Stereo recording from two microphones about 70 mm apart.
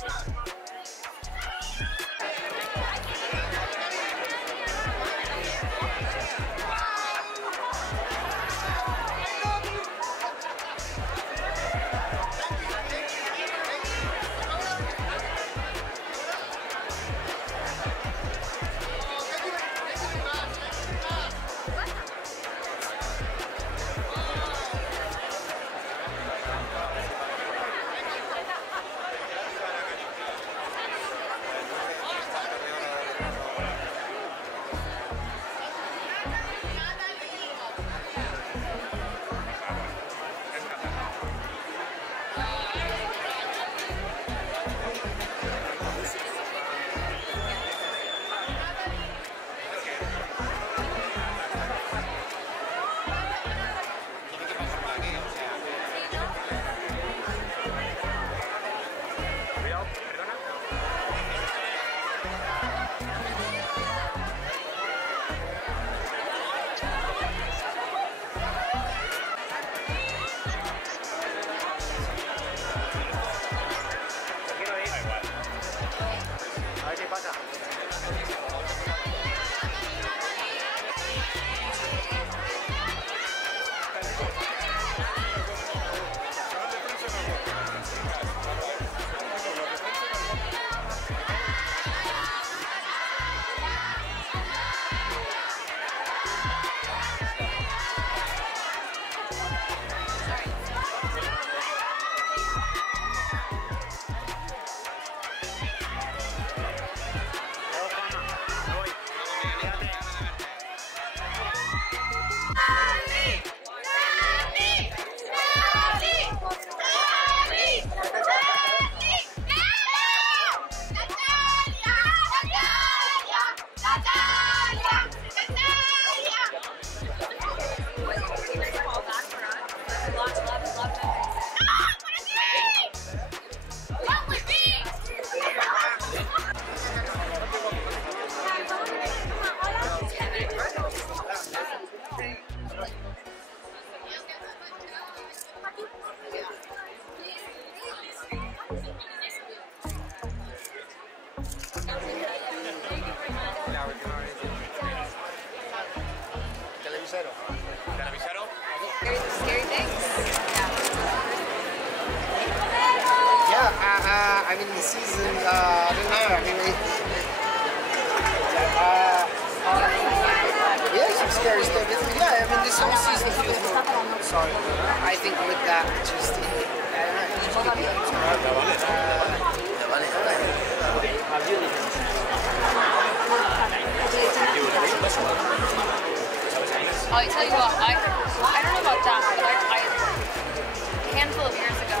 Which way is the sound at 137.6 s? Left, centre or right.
Centre.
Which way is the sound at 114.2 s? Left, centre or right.
Right.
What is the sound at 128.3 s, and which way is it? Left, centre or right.
Music, centre.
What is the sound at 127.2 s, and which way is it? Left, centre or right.
Music, centre.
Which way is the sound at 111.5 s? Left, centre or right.
Centre.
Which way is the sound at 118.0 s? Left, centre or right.
Centre.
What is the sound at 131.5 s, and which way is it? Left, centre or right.
Music, right.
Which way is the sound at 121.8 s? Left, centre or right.
Right.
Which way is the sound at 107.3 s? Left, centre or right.
Centre.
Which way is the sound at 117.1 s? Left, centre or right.
Right.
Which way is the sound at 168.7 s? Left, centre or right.
Centre.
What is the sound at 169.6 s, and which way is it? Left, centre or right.
Music, centre.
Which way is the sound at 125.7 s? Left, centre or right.
Right.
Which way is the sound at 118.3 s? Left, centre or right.
Right.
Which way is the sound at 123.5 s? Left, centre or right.
Centre.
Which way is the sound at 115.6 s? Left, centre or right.
Centre.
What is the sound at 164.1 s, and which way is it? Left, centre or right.
Music, centre.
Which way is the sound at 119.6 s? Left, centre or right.
Centre.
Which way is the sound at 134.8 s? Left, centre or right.
Centre.